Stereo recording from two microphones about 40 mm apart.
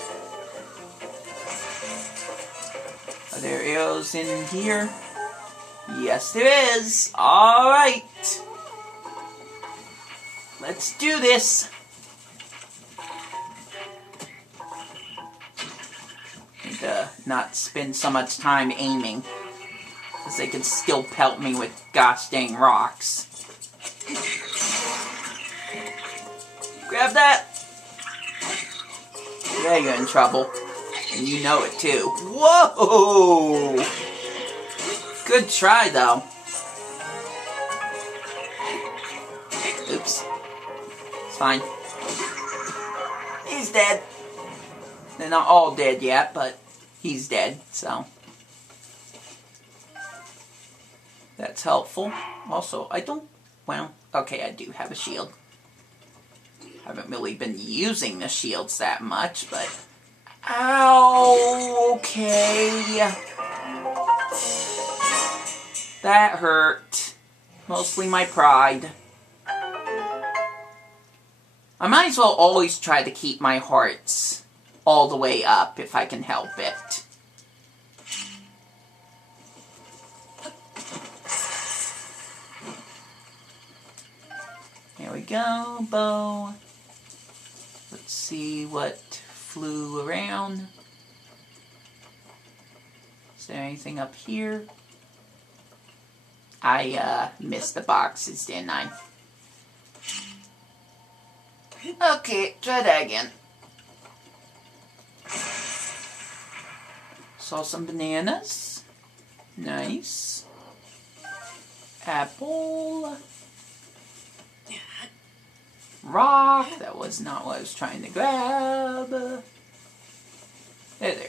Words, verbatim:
Are there arrows in here? Yes, there is. Alright. Let's do this. Need to not spend so much time aiming, because they can still pelt me with gosh dang rocks. Grab that. Yeah, you're in trouble. And you know it too. Whoa! Good try, though. Oops. It's fine. He's dead. They're not all dead yet, but he's dead, so. That's helpful. Also, I don't... Well, okay, I do have a shield. Haven't really been using the shields that much, but... Ow! Okay. That hurt. Mostly my pride. I might as well always try to keep my hearts all the way up if I can help it. There we go, bow. Let's see what flew around. Is there anything up here? I, uh, missed the boxes, didn't I? Okay, try that again. Saw some bananas. Nice. Apple. Rock. That was not what I was trying to grab. There they are.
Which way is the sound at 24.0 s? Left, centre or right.
Centre.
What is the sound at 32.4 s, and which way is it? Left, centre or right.
Music, centre.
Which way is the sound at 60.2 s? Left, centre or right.
Centre.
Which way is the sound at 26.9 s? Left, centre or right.
Centre.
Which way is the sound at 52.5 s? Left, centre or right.
Centre.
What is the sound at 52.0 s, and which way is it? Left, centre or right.
Speech, centre.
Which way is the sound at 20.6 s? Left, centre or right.
Centre.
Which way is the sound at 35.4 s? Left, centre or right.
Left.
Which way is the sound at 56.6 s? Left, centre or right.
Centre.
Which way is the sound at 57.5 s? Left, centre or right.
Left.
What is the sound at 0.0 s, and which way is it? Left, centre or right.
Music, centre.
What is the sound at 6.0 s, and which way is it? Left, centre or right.
Speech, centre.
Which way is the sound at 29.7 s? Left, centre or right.
Centre.